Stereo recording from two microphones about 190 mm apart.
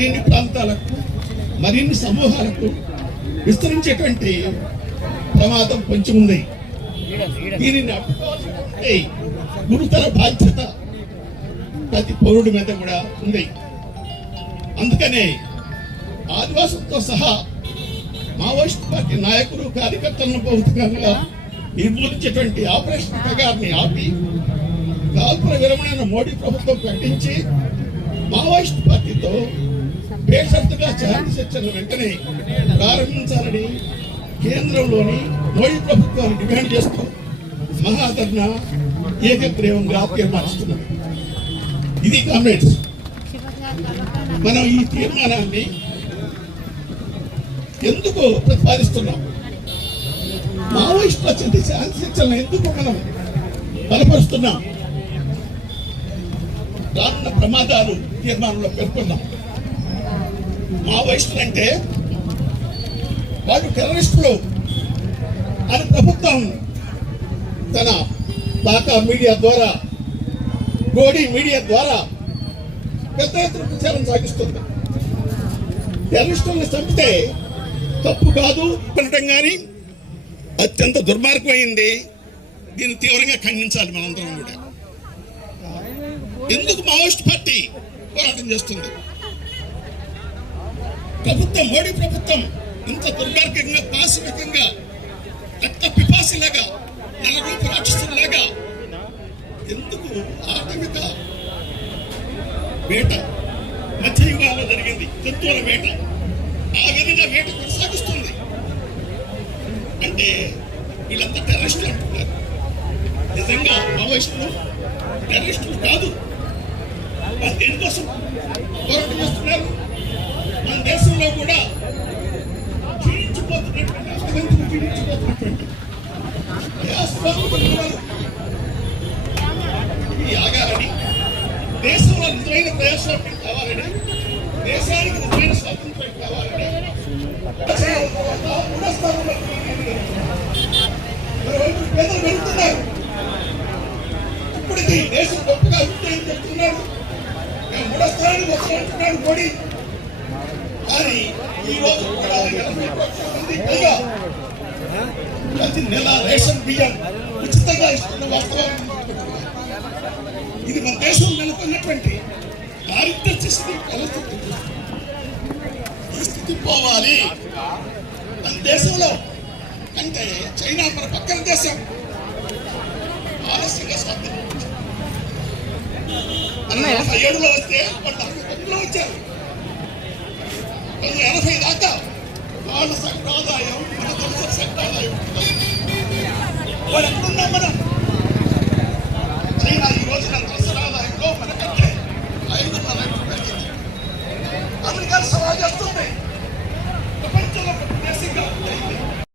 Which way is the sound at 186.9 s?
40° left (ahead or behind).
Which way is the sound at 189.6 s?
45° left (ahead or behind).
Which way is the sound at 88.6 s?
60° left (ahead or behind).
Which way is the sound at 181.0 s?
60° left (ahead or behind).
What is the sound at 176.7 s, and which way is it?
Speech, 55° left (ahead or behind).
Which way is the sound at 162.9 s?
55° left (ahead or behind).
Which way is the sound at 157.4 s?
65° left (ahead or behind).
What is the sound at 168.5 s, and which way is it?
A man's voice, 70° left (ahead or behind).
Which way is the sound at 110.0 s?
45° left (ahead or behind).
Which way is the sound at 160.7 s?
70° left (ahead or behind).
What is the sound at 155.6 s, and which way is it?
A man's voice, 75° left (ahead or behind).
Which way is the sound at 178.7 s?
70° left (ahead or behind).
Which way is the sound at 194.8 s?
20° left (ahead or behind).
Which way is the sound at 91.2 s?
75° left (ahead or behind).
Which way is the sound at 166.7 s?
55° left (ahead or behind).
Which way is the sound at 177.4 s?
55° left (ahead or behind).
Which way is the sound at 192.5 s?
30° left (ahead or behind).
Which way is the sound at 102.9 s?
55° left (ahead or behind).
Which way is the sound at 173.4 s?
55° left (ahead or behind).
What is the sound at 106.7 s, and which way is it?
A woman's voice, 45° left (ahead or behind).